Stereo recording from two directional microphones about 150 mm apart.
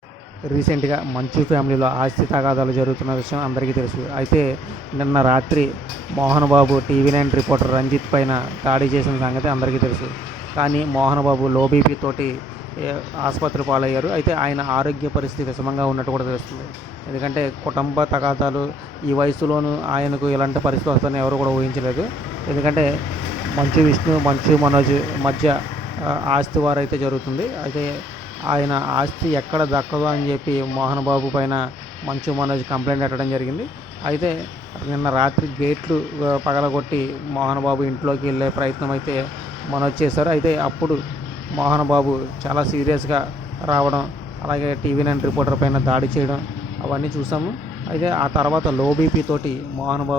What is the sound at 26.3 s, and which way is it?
A man's voice, 40° right (ahead or behind).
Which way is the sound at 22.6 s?
45° right (ahead or behind).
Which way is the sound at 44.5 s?
40° right (ahead or behind).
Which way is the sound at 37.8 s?
35° right (ahead or behind).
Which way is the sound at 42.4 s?
35° right (ahead or behind).